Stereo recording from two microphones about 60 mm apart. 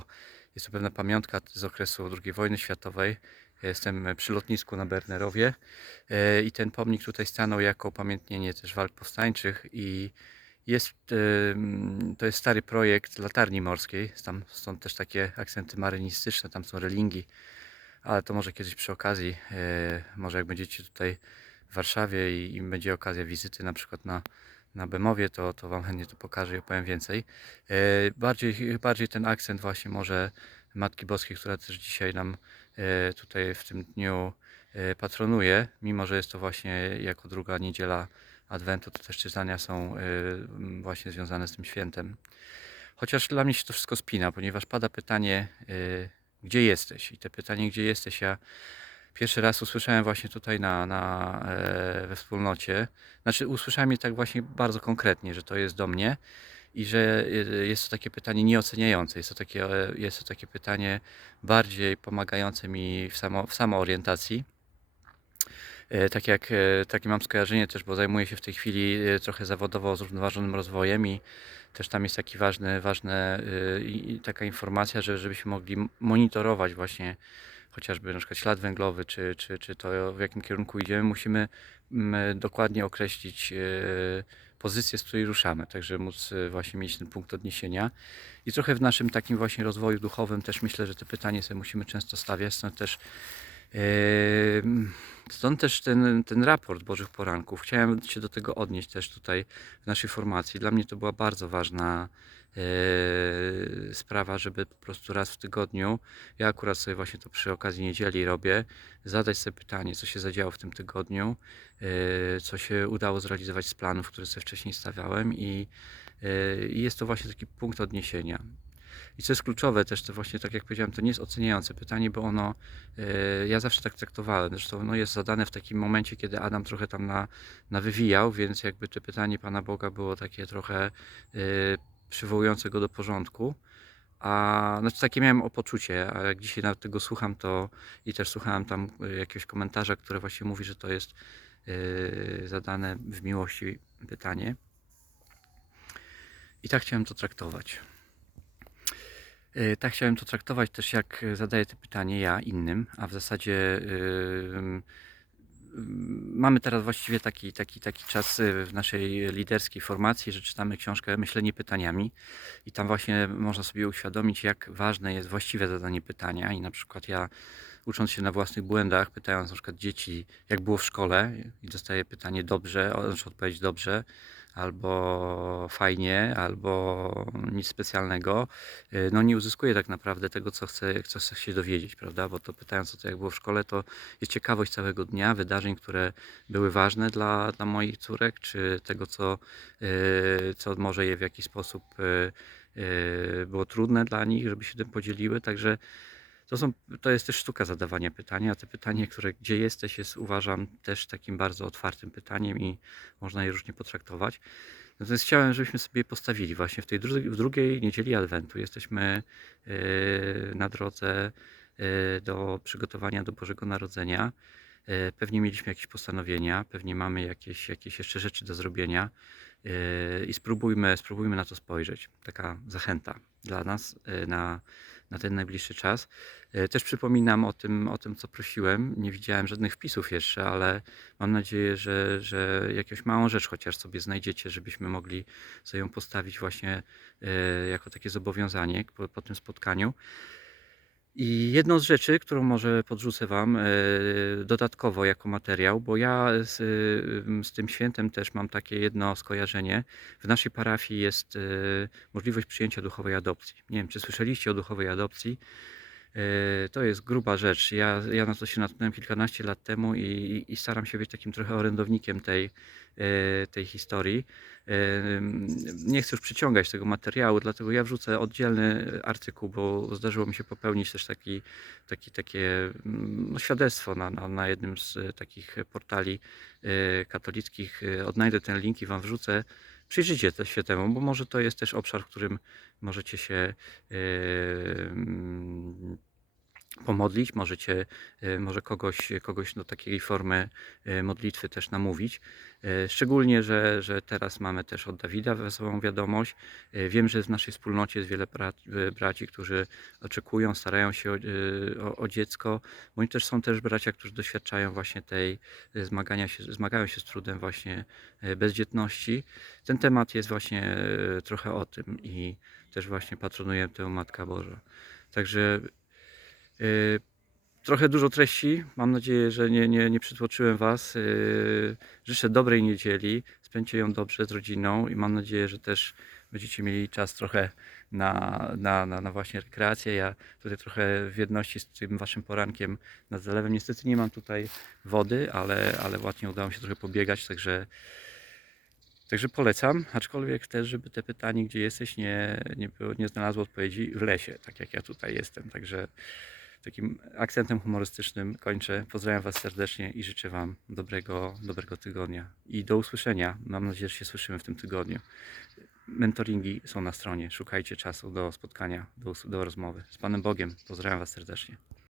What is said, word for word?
Jest to pewna pamiątka z okresu drugiej wojny światowej. Ja jestem przy lotnisku na Bernerowie i ten pomnik tutaj stanął jako upamiętnienie też walk powstańczych i jest, to jest stary projekt latarni morskiej, tam są też takie akcenty marynistyczne, tam są relingi, ale to może kiedyś przy okazji, może jak będziecie tutaj w Warszawie i, i będzie okazja wizyty na przykład na, na Bemowie, to, to Wam chętnie to pokażę i opowiem więcej. Bardziej, bardziej ten akcent właśnie może Matki Boskiej, która też dzisiaj nam tutaj w tym dniu patronuje, mimo że jest to właśnie jako druga niedziela Adwentu, to też czytania są właśnie związane z tym świętem. Chociaż dla mnie się to wszystko spina, ponieważ pada pytanie, gdzie jesteś? I te pytanie, gdzie jesteś, ja pierwszy raz usłyszałem właśnie tutaj na, na, we wspólnocie. Znaczy usłyszałem je tak właśnie bardzo konkretnie, że to jest do mnie i że jest to takie pytanie nieoceniające. Jest to takie, jest to takie pytanie bardziej pomagające mi w, samo, w samoorientacji. Tak jak takie mam skojarzenie też, bo zajmuję się w tej chwili trochę zawodowo zrównoważonym rozwojem i też tam jest taki ważny, ważne, taka informacja, że żebyśmy mogli monitorować właśnie chociażby na przykład ślad węglowy, czy, czy, czy to w jakim kierunku idziemy, musimy dokładnie określić pozycję, z której ruszamy, także móc właśnie mieć ten punkt odniesienia. I trochę w naszym takim właśnie rozwoju duchowym też myślę, że te pytanie sobie musimy często stawiać, stąd też Stąd też ten, ten raport Bożych Poranków. Chciałem się do tego odnieść też tutaj w naszej formacji. Dla mnie to była bardzo ważna e, sprawa, żeby po prostu raz w tygodniu, ja akurat sobie właśnie to przy okazji niedzieli robię, zadać sobie pytanie, co się zadziało w tym tygodniu, e, co się udało zrealizować z planów, które sobie wcześniej stawiałem i, e, i jest to właśnie taki punkt odniesienia. I co jest kluczowe też, to właśnie tak jak powiedziałem, to nie jest oceniające pytanie, bo ono, yy, ja zawsze tak traktowałem, zresztą ono jest zadane w takim momencie, kiedy Adam trochę tam na, na wywijał, więc jakby to pytanie Pana Boga było takie trochę yy, przywołujące go do porządku, a znaczy takie miałem o poczucie, a jak dzisiaj nawet tego słucham, to i też słuchałem tam jakiegoś komentarza, który właśnie mówi, że to jest yy, zadane w miłości pytanie i tak chciałem to traktować. Tak chciałem to traktować też, jak zadaję to pytanie ja innym, a w zasadzie yy, mamy teraz właściwie taki, taki, taki czas w naszej liderskiej formacji, że czytamy książkę Myślenie pytaniami i tam właśnie można sobie uświadomić, jak ważne jest właściwe zadanie pytania i na przykład ja, ucząc się na własnych błędach, pytając na przykład dzieci, jak było w szkole i dostaję pytanie dobrze, znaczy odpowiedź dobrze, albo fajnie, albo nic specjalnego, no nie uzyskuję tak naprawdę tego, co chcę, co chcę się dowiedzieć, prawda? Bo to pytając o to, jak było w szkole, to jest ciekawość całego dnia, wydarzeń, które były ważne dla, dla moich córek, czy tego, co, co może je w jakiś sposób było trudne dla nich, żeby się tym podzieliły, także To są, to jest też sztuka zadawania pytania. Te pytanie, które gdzie jesteś, jest, uważam, też takim bardzo otwartym pytaniem i można je różnie potraktować. Natomiast chciałem, żebyśmy sobie postawili właśnie w tej dru w drugiej niedzieli Adwentu. Jesteśmy yy, na drodze yy, do przygotowania do Bożego Narodzenia. Yy, pewnie mieliśmy jakieś postanowienia, pewnie mamy jakieś, jakieś jeszcze rzeczy do zrobienia yy, i spróbujmy, spróbujmy na to spojrzeć. Taka zachęta dla nas yy, na na ten najbliższy czas. Też przypominam o tym, o tym, co prosiłem. Nie widziałem żadnych wpisów jeszcze, ale mam nadzieję, że, że jakąś małą rzecz chociaż sobie znajdziecie, żebyśmy mogli sobie ją postawić właśnie jako takie zobowiązanie po, po tym spotkaniu. I jedną z rzeczy, którą może podrzucę Wam dodatkowo jako materiał, bo ja z, z tym świętem też mam takie jedno skojarzenie. W naszej parafii jest możliwość przyjęcia duchowej adopcji. Nie wiem, czy słyszeliście o duchowej adopcji? To jest gruba rzecz. Ja, ja na to się natknąłem kilkanaście lat temu i, i staram się być takim trochę orędownikiem tej, tej historii. Nie chcę już przyciągać tego materiału, dlatego ja wrzucę oddzielny artykuł, bo zdarzyło mi się popełnić też taki, taki, takie no, świadectwo na, na, na jednym z takich portali katolickich. Odnajdę ten link i Wam wrzucę. Przyjrzyjcie się temu, bo może to jest też obszar, w którym możecie się yy, pomodlić, możecie, yy, może kogoś, kogoś do takiej formy yy, modlitwy też namówić. Yy, szczególnie, że, że teraz mamy też od Dawida wesołą wiadomość. Yy, wiem, że w naszej wspólnocie jest wiele braci, braci którzy oczekują, starają się o, yy, o, o dziecko. Bądź też są też bracia, którzy doświadczają właśnie tej zmagania się, zmagają się z trudem właśnie bezdzietności. Ten temat jest właśnie trochę o tym i też właśnie patronuje tę Matka Boża. Także yy, trochę dużo treści. Mam nadzieję, że nie, nie, nie przytłoczyłem Was. Yy, życzę dobrej niedzieli. Spędźcie ją dobrze z rodziną i mam nadzieję, że też będziecie mieli czas trochę na, na, na, na właśnie rekreację. Ja tutaj trochę w jedności z tym Waszym porankiem nad zalewem. Niestety nie mam tutaj wody, ale, ale ładnie udało mi się trochę pobiegać, także Także polecam, aczkolwiek też, żeby te pytanie, gdzie jesteś, nie, nie, było, nie znalazło odpowiedzi w lesie, tak jak ja tutaj jestem. Także takim akcentem humorystycznym kończę. Pozdrawiam Was serdecznie i życzę Wam dobrego, dobrego tygodnia. I do usłyszenia. Mam nadzieję, że się słyszymy w tym tygodniu. Mentoringi są na stronie. Szukajcie czasu do spotkania, do, do rozmowy. Z Panem Bogiem. Pozdrawiam Was serdecznie.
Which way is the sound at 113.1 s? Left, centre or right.
Left.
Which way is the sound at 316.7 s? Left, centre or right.
Left.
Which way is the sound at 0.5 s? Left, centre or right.
Left.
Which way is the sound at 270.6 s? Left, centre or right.
Left.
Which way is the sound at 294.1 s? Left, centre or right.
Left.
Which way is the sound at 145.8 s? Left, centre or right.
Left.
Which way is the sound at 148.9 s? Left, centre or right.
Left.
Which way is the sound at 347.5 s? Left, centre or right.
Left.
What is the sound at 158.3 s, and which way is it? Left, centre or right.
Speech, left.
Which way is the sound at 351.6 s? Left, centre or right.
Left.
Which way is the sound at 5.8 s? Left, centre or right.
Left.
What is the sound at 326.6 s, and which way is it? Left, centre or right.
Speech, left.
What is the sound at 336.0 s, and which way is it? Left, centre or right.
Speech, centre.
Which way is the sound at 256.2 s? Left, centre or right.
Left.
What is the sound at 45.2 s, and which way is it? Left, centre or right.
Speech, left.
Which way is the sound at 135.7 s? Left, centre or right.
Left.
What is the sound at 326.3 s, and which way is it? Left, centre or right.
Speech, left.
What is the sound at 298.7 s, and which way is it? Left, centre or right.
Speech, left.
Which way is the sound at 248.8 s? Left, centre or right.
Left.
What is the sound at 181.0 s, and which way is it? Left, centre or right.
Speech, left.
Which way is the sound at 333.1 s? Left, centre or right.
Left.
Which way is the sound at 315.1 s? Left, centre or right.
Left.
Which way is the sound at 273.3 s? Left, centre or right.
Left.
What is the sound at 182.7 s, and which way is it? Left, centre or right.
Speech, left.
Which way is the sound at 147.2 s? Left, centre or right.
Left.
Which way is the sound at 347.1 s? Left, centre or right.
Left.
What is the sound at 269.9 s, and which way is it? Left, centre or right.
Speech, left.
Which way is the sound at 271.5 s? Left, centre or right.
Left.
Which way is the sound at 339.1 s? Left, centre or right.
Left.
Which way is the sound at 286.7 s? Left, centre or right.
Left.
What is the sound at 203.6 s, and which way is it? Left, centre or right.
Speech, left.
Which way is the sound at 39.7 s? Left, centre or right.
Left.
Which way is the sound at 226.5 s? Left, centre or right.
Left.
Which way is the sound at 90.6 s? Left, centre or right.
Left.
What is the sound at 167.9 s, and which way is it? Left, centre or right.
Speech, left.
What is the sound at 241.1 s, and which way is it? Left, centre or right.
Speech, left.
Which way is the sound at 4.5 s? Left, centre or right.
Left.